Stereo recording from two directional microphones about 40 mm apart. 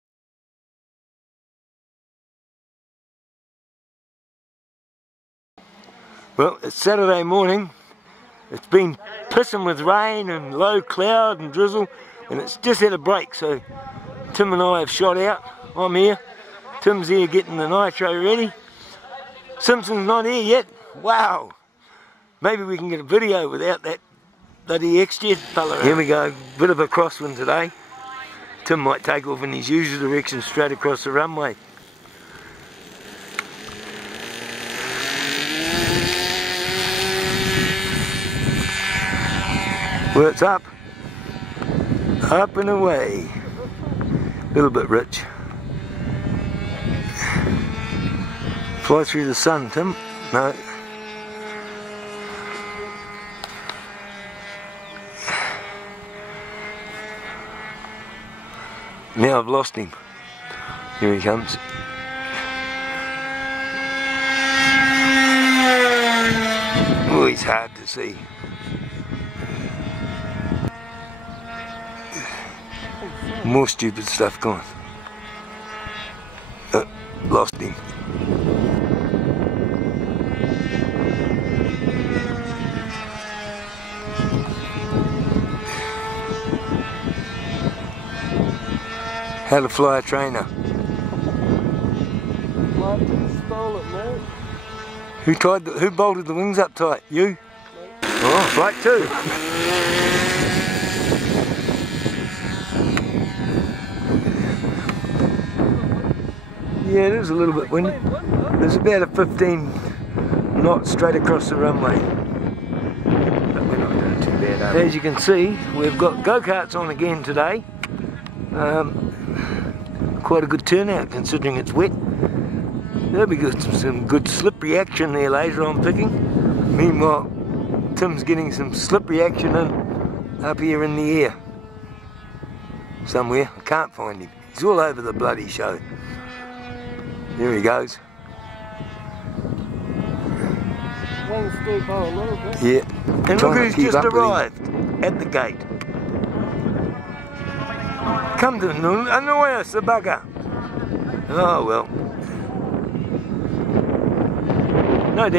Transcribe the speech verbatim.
Well, it's Saturday morning. It's been pissing with rain and low cloud and drizzle, and it's just had a break, so Tim and I have shot out. I'm here. Tim's here getting the nitro ready. Simpson's not here yet. Wow. Maybe we can get a video without that bloody X-Jet fella. Here we go. Bit of a crosswind today. Tim might take off in his usual direction straight across the runway. Well, it's up. Up and away. A little bit rich. Fly through the sun, Tim. No. Now I've lost him. Here he comes. Oh, he's hard to see. More stupid stuff gone. Oh, lost him. How to fly a trainer. Stole it, man. Who tied the, who bolted the wings up tight? You? Mate. Oh, flight two. Yeah, it is a little bit windy. There's about a fifteen knot straight across the runway. But we're not doing too bad, are we? As you can see, we've got go-karts on again today. Um, quite a good turnout considering it's wet. There'll be good, some good slippery action there later on picking. Meanwhile, Tim's getting some slippery action in up here in the air. Somewhere. I can't find him. He's all over the bloody show. There he goes. Yeah. And look who's just arrived at the gate. Come to annoy us, the bugger. Oh well. No doubt.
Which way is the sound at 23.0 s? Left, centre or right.
Left.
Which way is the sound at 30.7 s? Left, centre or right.
Right.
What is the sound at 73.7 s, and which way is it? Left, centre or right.
Speech, left.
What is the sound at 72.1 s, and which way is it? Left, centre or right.
Music, left.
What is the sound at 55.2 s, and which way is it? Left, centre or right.
Music, left.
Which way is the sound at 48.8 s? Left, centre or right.
Centre.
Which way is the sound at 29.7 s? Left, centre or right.
Centre.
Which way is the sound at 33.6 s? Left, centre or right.
Centre.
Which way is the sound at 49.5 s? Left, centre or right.
Centre.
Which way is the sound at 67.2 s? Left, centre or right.
Left.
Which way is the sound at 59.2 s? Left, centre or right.
Left.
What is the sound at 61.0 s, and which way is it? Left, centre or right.
Speech, left.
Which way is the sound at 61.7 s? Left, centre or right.
Centre.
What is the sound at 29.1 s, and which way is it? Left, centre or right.
Speech, right.